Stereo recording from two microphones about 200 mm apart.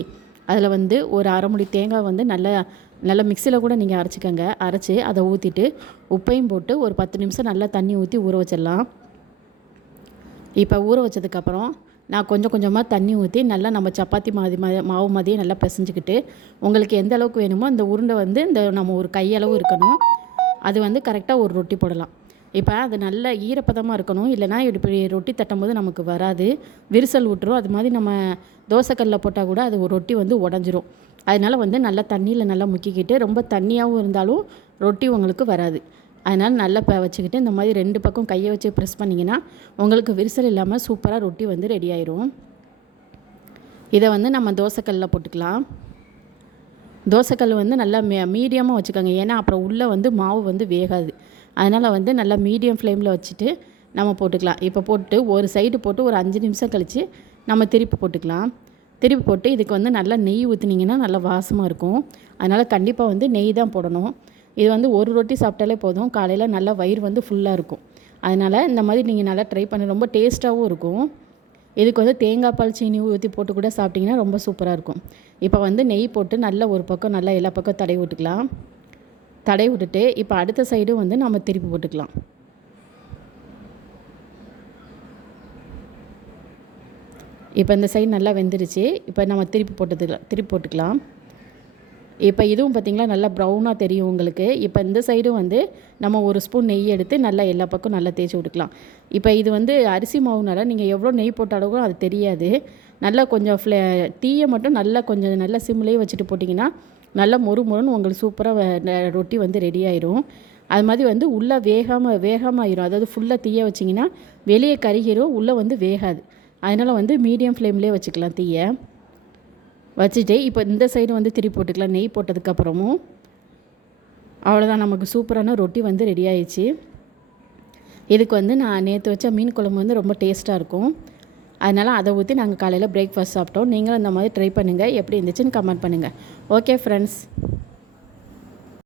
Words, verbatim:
அதில் வந்து ஒரு அரை முடி தேங்காய் வந்து நல்லா நல்லா மிக்சியில் கூட நீங்கள் அரைச்சிக்கோங்க. அரைச்சி அதை ஊற்றிட்டு உப்பையும் போட்டு ஒரு பத்து நிமிஷம் நல்லா தண்ணி ஊற்றி ஊற வச்சிடலாம். இப்போ ஊற வச்சதுக்கப்புறம் நான் கொஞ்சம் கொஞ்சமாக தண்ணி ஊற்றி நல்லா நம்ம சப்பாத்தி மாதிரி மாவு மாதிரியே நல்லா பிசைஞ்சிக்கிட்டு, உங்களுக்கு எந்த அளவுக்கு வேணுமோ அந்த உருண்டை வந்து இந்த நம்ம ஒரு கையளவு இருக்கணும், அது வந்து கரெக்டாக ஒரு ரொட்டி போடலாம். இப்போ அது நல்ல ஈரப்பதமாக இருக்கணும், இல்லைனா இப்படி ரொட்டி தட்டும்போது நமக்கு வராது, விரிசல் விட்டுரும். அது மாதிரி நம்ம தோசைக்கல்லில் போட்டால் கூட அது ஒரு ரொட்டி வந்து உடஞ்சிரும். அதனால் வந்து நல்லா தண்ணியில் நல்லா முக்கிக்கிட்டு, ரொம்ப தண்ணியாகவும் இருந்தாலும் ரொட்டி உங்களுக்கு வராது. அதனால் நல்லா இப்போ வச்சுக்கிட்டு இந்த மாதிரி ரெண்டு பக்கம் கையை வச்சு ப்ரெஸ் பண்ணிங்கன்னா உங்களுக்கு விரிசல் இல்லாமல் சூப்பராக ரொட்டி வந்து ரெடி ஆயிரும். இதை வந்து நம்ம தோசைக்கல்லில் போட்டுக்கலாம். தோசைக்கல் வந்து நல்லா மீ மீடியமாக வச்சுக்கோங்க, ஏன்னா அப்புறம் உள்ளே வந்து மாவு வந்து வேகாது. அதனால் வந்து நல்லா மீடியம் ஃப்ளேமில் வச்சுட்டு நம்ம போட்டுக்கலாம். இப்போ போட்டு ஒரு சைடு போட்டு ஒரு அஞ்சு நிமிஷம் கழித்து நம்ம திருப்பி போட்டுக்கலாம். திருப்பி போட்டு இதுக்கு வந்து நல்லா நெய் ஊற்றினீங்கன்னா நல்லா வாசமாக இருக்கும். அதனால் கண்டிப்பாக வந்து நெய் தான் போடணும். இது வந்து ஒரு ரொட்டி சாப்பிட்டாலே போதும், காலையில் நல்லா வயிறு வந்து ஃபுல்லாக இருக்கும். அதனால் இந்த மாதிரி நீங்கள் நல்லா ட்ரை பண்ணி, ரொம்ப டேஸ்ட்டாகவும் இருக்கும். இதுக்கு வந்து தேங்காய் பால் சீனி ஊற்றி போட்டு கூட சாப்பிட்டிங்கன்னா ரொம்ப சூப்பராக இருக்கும். இப்போ வந்து நெய் போட்டு நல்லா ஒரு பக்கம் நல்லா எல்லா பக்கம் தடவி விட்டுக்கலாம். தடவி விட்டுட்டு இப்போ அடுத்த சைடும் வந்து நம்ம திருப்பி போட்டுக்கலாம். இப்போ இந்த சைடு நல்லா வெந்துருச்சு. இப்போ நம்ம திருப்பி போட்டதுக்கலாம் திருப்பி போட்டுக்கலாம். இப்போ இதுவும் பார்த்திங்களா நல்லா ப்ரௌனாக தெரியும் உங்களுக்கு. இப்போ இந்த சைடும் வந்து நம்ம ஒரு ஸ்பூன் நெய் எடுத்து நல்லா எல்லா பக்கம் நல்லா தேய்ச்சி விட்டுக்கலாம். இப்போ இது வந்து அரிசி மாவுனால நீங்கள் எவ்வளோ நெய் போட்டாலும் அது தெரியாது. நல்லா கொஞ்சம் ஃப்ளே தீயை மட்டும் நல்லா கொஞ்சம் நல்லா சிம்லேயே வச்சுட்டு போட்டிங்கன்னா நல்லா மொறு மொறுன்னு உங்களுக்கு சூப்பராக ரொட்டி வந்து ரெடி ஆயிரும். அது மாதிரி வந்து உள்ளே வேகாமல் வேகாமல் ஆயிரும். அதாவது ஃபுல்லாக தீயை வச்சிங்கன்னா வெளியே கருகிரும், உள்ளே வந்து வேகாது. அதனால் வந்து மீடியம் ஃப்ளேம்லேயே வச்சுக்கலாம் தீயை வச்சுட்டு. இப்போ இந்த சைடு வந்து திருப்பி போட்டுக்கலாம். நெய் போட்டதுக்கப்புறமும் அவ்வளோதான், நமக்கு சூப்பரான ரொட்டி வந்து ரெடி ஆயிடுச்சு. இதுக்கு வந்து நான் நேற்று வச்ச மீன் குழம்பு வந்து ரொம்ப டேஸ்ட்டாக இருக்கும். அதனால் அதை ஊற்றி நாங்கள் காலையில் பிரேக்ஃபாஸ்ட் சாப்பிட்டோம். நீங்களும் இந்த மாதிரி ட்ரை பண்ணுங்கள். எப்படி இருந்துச்சுன்னு கமெண்ட் பண்ணுங்கள். Okay friends.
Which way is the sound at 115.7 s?
45° right (ahead or behind).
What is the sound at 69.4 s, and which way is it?
A woman's voice, 45° right (ahead or behind).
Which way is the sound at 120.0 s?
45° right (ahead or behind).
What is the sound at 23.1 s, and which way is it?
A woman's voice, 50° right (ahead or behind).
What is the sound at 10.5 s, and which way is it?
A woman's voice, 45° right (ahead or behind).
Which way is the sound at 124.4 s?
45° right (ahead or behind).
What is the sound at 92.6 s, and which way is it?
A woman's voice, 45° right (ahead or behind).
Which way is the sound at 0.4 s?
45° right (ahead or behind).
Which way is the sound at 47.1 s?
45° right (ahead or behind).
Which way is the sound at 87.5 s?
45° right (ahead or behind).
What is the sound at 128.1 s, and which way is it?
A woman's voice, 45° right (ahead or behind).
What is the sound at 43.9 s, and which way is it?
A woman's voice, 45° right (ahead or behind).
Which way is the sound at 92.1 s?
45° right (ahead or behind).